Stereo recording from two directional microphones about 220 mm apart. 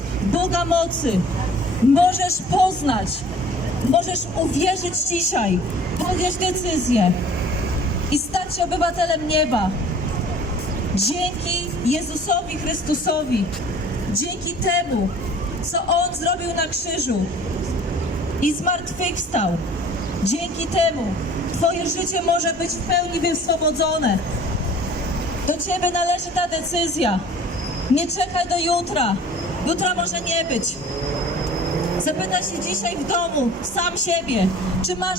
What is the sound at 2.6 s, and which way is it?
A woman's voice, 20° left (ahead or behind).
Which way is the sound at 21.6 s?
35° left (ahead or behind).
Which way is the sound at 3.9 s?
30° left (ahead or behind).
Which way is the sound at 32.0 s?
35° left (ahead or behind).